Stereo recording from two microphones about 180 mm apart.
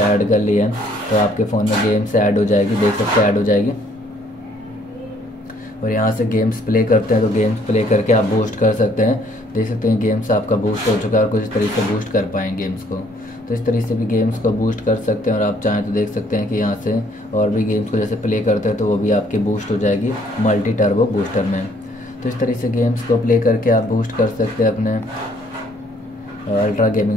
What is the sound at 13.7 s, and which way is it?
Speech, 50° left (ahead or behind).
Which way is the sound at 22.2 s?
50° left (ahead or behind).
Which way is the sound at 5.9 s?
50° left (ahead or behind).